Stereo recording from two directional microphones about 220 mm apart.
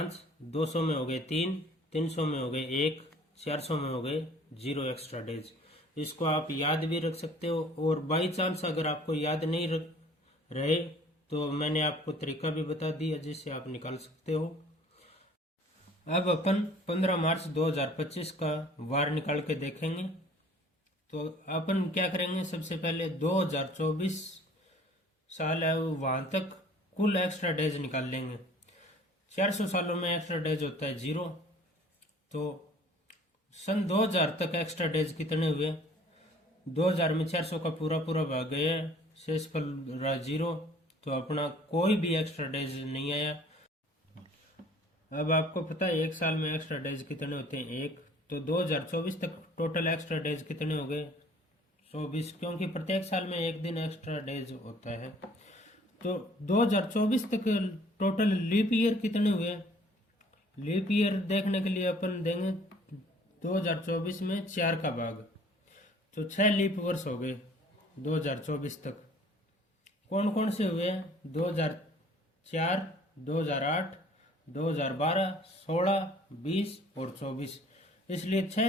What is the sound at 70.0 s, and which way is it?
Speech, 30° left (ahead or behind).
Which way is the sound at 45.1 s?
35° left (ahead or behind).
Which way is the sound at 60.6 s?
30° left (ahead or behind).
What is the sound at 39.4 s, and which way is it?
Speech, 30° left (ahead or behind).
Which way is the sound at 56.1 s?
35° left (ahead or behind).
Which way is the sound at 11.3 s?
30° left (ahead or behind).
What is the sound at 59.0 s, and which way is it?
Speech, 35° left (ahead or behind).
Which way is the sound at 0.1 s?
30° left (ahead or behind).